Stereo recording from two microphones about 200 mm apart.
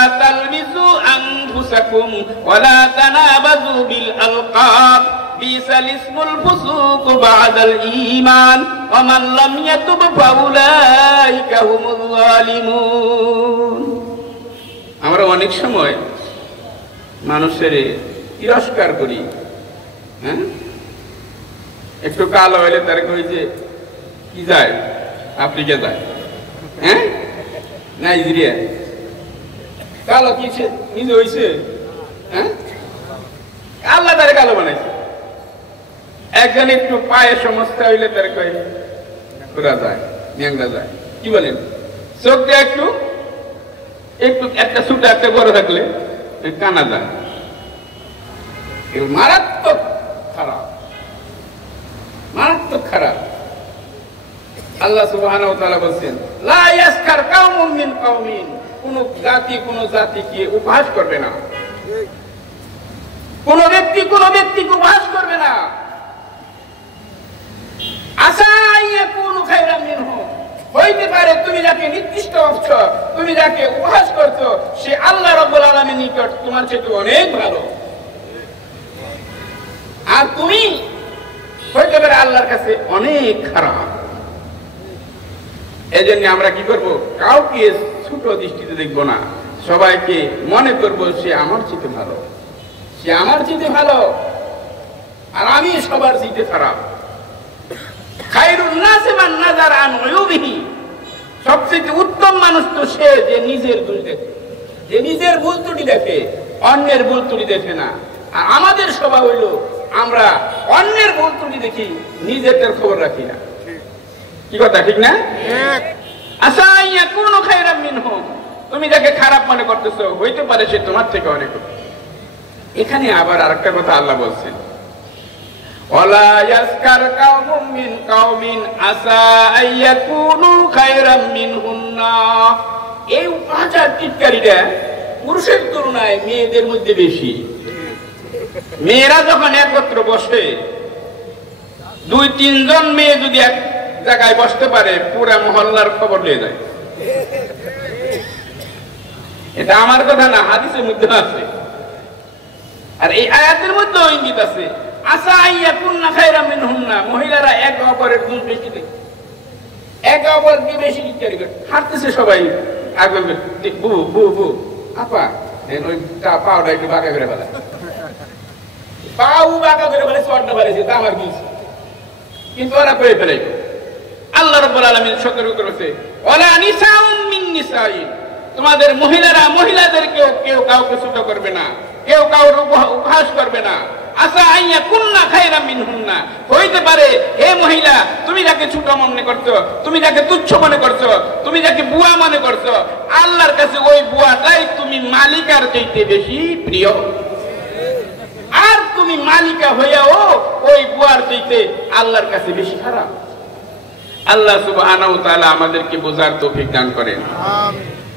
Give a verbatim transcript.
تلمزوا أنفسكم ولا تنابزوا بالألقاب بئس الاسم الفسوق بعد الإيمان ومن لم يتب فأولئك هم الظالمون আমরা অনেক সময় মানুষের তিরস্কার করি, হ্যাঁ, একটু কালো হইলে তার কই যে কি যায় আফ্রিকা যায়, হ্যাঁ, নাইজেরিয়া কালো কি নিজে হয়েছে, হ্যাঁ, আল্লাহ তারে কালো বানাইছে। একজন একটু পায়ে সমস্যা হইলে তার কয় ঘোরা যায়, ন্যাংরা যায়, কি বলেন? চোখটা একটু একটু একটা ছোট একটা বড় থাকলে কানা যায়, মারাত্মক খারাপ, মারাত্মক খারাপ। আল্লাহ সুবহানাহু ওয়া তাআলা বলেন লা ইয়াসকার কাওমুম মিন কাওমিন, কোন জাতি কোন জাতিকে উপহাস করবে না, কোন ব্যক্তি কোন ব্যক্তিকে উপহাস করবে না। আসা ইয়াকুনু খায়রাম মিনহুম, হইতে পারে তুমি যাকে নিকৃষ্ট ভাবছো, তুমি যাকে উপহাস করছো, সে আল্লাহ রাব্বুল আলামিনের নিকট তোমার চেয়ে অনেক ভালো। আর তুমি হইতে পারে আল্লাহর কাছে অনেক খারাপ। এজন্য আমরা কি করব? কাউকে ছোট দৃষ্টিতে দেখব না, সবাইকে মনে করব সে আমার চেয়ে ভালো, সে আমার চেয়ে ভালো, আর আমি সবার চেয়ে খারাপ। খায়রুন নাসি মান নাযার আন উয়ুবিহি, সবচেয়ে উত্তম মানুষ তো সে যে নিজের ভুল দেখে, যে নিজের ভুল ত্রুটি দেখে, অন্যের ভুল ত্রুটি দেখে না। আর আমাদের স্বভাব হইল আমরা অন্যের ভুল ত্রুটি দেখি, নিজেদের খবর রাখি না। কি কথা ঠিক না? আসা ইয়াকুনু খায়রাম মিনহুম, তুমি যাকে খারাপ মনে করতেছো হইতে পারে সে তোমার থেকে অনেক। এখানে আবার আরেকটা কথা আল্লাহ বলছেন, ওয়ালা ইয়াসকার কাওমুম মিন কাওমিন আসা আইয়াকুনু খায়রাম মিনহুন্না। এই উপহাসের টিটকারিটা পুরুষের তুলনায় মেয়েদের মধ্যে বেশি। মেয়েরা যখন একত্র বসে, দুই তিনজন মেয়ে যদি এক জায়গায় বসতে পারে, পুরা মহল্লার খবর নিয়ে যায়। এটা আমার কথা না, হাদিসের মধ্যে আছে। আর এই আয়াতের মধ্যেও ইঙ্গিত আছে, আসা ইয়াকুননা খায়রাম মিনহুন্না, মহিলারা একে অপরের দোষ বেশি দেখে, একে অপরকে বেশি টিটকারি করে। হাঁটতেছে সবাই আগে বু বু বু আপা ওই পাওটা একটু বাঁকা করে ফেলে, পাও বাঁকা করে ফেলে, চটটা ফেলেছে, তা আমার কি, কিন্তু ওরা করে ফেলে। আল্লাহ রাব্বুল আলামিন সতর্ক করেছে, ওয়ালা নিসাউম মিন নিসাইন, তোমাদের মহিলারা মহিলাদেরকেও কেউ কাউকে ছোট করবে না, কেউ কাউর উপহাস করবে না। আসা আইয়াকুননা খায়রাম মিনহুন্না, হইতে পারে হে মহিলা তুমি যাকে ছোট মনে করছো, তুমি যাকে তুচ্ছ মনে করছো, তুমি যাকে বুয়া মনে করছো, আল্লাহর কাছে ওই বুয়াটাই তুমি মালিকার চাইতে বেশি প্রিয়। আর তুমি মালিকা হইয়াও ওই বুয়ার চাইতে আল্লাহর কাছে বেশি খারাপ। আল্লাহ সুবহানাহু ওয়া তাআলা আমাদেরকে বোঝার তৌফিক দান করেন। আমিন।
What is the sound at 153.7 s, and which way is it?
A man's voice, centre (ahead or behind).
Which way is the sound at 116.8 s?
Centre (ahead or behind).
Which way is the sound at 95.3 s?
Centre (ahead or behind).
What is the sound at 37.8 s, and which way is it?
A man's voice, centre (ahead or behind).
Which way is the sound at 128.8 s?
Centre (ahead or behind).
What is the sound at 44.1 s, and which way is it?
A man's voice, centre (ahead or behind).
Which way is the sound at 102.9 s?
Centre (ahead or behind).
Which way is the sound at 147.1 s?
40° left (ahead or behind).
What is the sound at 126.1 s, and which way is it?
A man's voice, centre (ahead or behind).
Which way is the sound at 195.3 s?
Centre (ahead or behind).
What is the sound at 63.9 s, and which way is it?
A man's voice, centre (ahead or behind).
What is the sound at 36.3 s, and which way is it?
A man's voice, centre (ahead or behind).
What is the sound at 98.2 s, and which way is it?
A man's voice, centre (ahead or behind).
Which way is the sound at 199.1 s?
Centre (ahead or behind).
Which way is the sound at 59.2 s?
Centre (ahead or behind).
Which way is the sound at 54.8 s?
Centre (ahead or behind).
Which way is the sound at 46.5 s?
Centre (ahead or behind).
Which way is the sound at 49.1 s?
Centre (ahead or behind).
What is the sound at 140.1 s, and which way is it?
A man's voice, centre (ahead or behind).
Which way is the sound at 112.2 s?
Centre (ahead or behind).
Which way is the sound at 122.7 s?
Centre (ahead or behind).